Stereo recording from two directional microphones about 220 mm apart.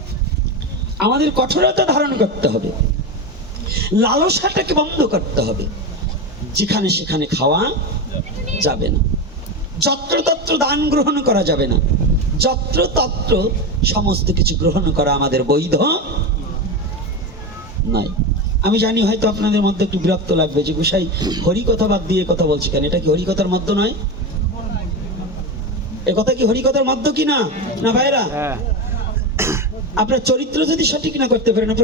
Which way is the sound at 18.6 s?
45° right (ahead or behind).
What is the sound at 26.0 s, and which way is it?
A man's voice, 45° right (ahead or behind).